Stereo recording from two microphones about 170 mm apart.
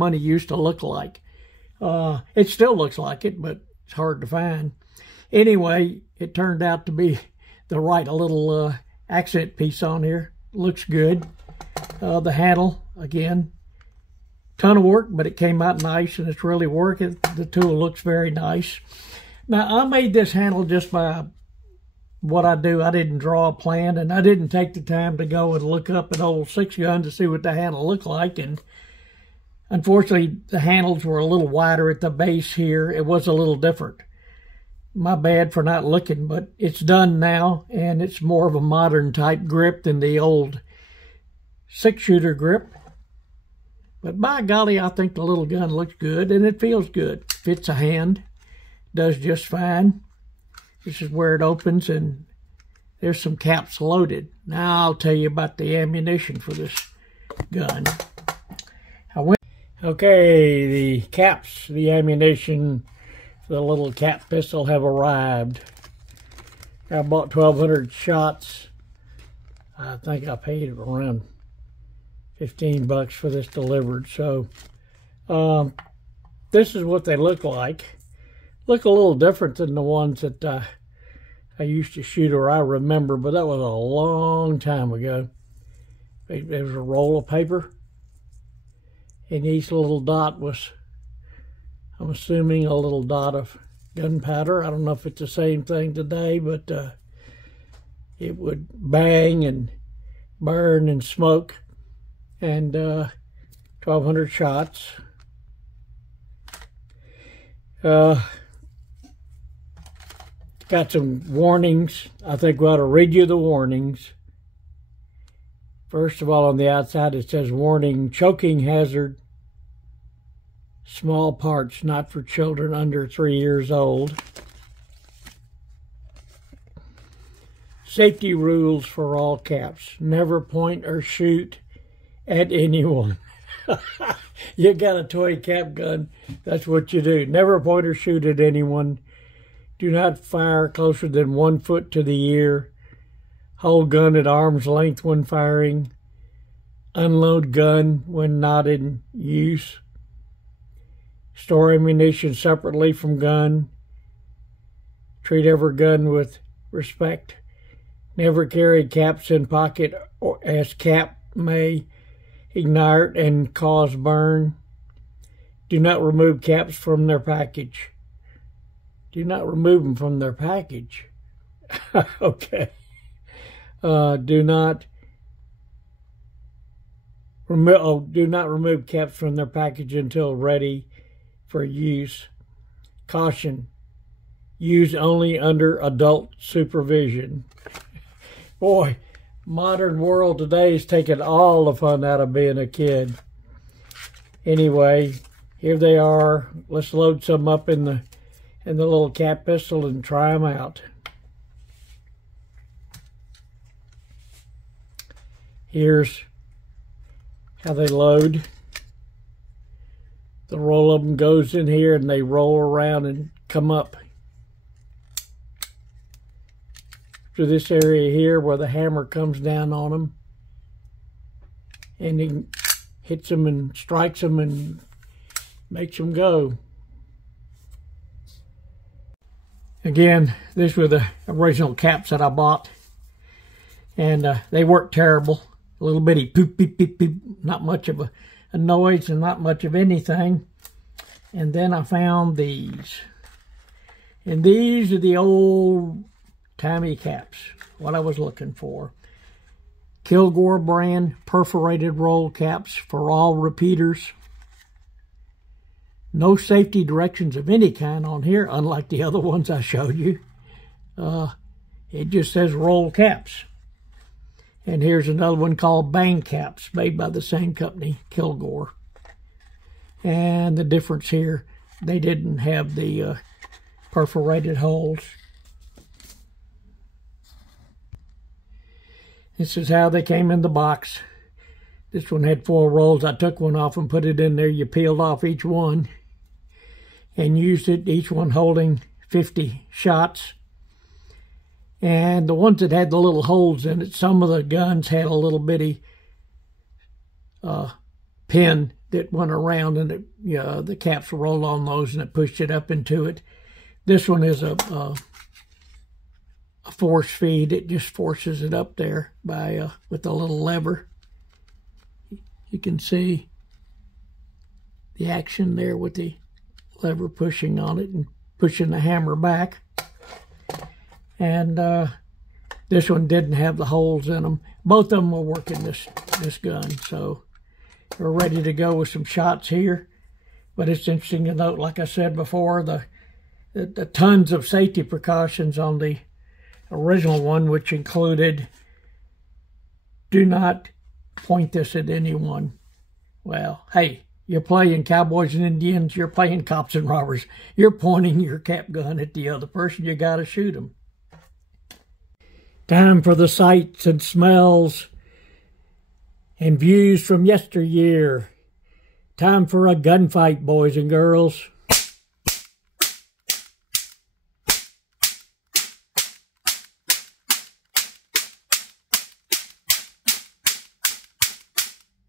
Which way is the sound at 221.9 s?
30° right (ahead or behind).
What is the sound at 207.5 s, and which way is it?
Speech, 30° right (ahead or behind).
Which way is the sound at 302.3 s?
25° right (ahead or behind).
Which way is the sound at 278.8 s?
25° right (ahead or behind).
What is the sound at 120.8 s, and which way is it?
Speech, 35° right (ahead or behind).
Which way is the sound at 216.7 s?
5° right (ahead or behind).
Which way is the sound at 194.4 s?
25° right (ahead or behind).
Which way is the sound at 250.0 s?
20° right (ahead or behind).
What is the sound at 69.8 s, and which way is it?
Speech, 30° right (ahead or behind).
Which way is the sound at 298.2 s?
25° right (ahead or behind).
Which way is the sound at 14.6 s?
25° right (ahead or behind).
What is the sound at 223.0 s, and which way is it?
Speech, 30° right (ahead or behind).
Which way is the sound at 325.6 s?
25° right (ahead or behind).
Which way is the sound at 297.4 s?
20° right (ahead or behind).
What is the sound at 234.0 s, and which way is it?
Speech, 25° right (ahead or behind).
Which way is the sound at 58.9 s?
25° right (ahead or behind).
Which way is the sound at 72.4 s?
35° right (ahead or behind).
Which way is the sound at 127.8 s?
30° right (ahead or behind).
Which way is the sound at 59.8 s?
40° right (ahead or behind).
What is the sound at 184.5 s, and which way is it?
Speech, 30° right (ahead or behind).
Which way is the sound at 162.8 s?
30° right (ahead or behind).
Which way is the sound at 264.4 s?
25° right (ahead or behind).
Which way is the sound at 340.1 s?
15° right (ahead or behind).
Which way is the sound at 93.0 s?
30° right (ahead or behind).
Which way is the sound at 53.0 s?
25° right (ahead or behind).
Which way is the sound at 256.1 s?
25° right (ahead or behind).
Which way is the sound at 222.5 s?
15° right (ahead or behind).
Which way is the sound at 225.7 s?
40° right (ahead or behind).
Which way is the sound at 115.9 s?
30° right (ahead or behind).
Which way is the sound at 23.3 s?
25° right (ahead or behind).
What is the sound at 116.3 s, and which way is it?
Speech, 30° right (ahead or behind).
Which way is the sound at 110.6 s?
30° right (ahead or behind).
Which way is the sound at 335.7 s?
5° right (ahead or behind).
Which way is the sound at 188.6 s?
35° right (ahead or behind).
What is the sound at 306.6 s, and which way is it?
Speech, 25° right (ahead or behind).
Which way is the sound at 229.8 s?
25° right (ahead or behind).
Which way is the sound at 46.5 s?
25° right (ahead or behind).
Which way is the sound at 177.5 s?
35° right (ahead or behind).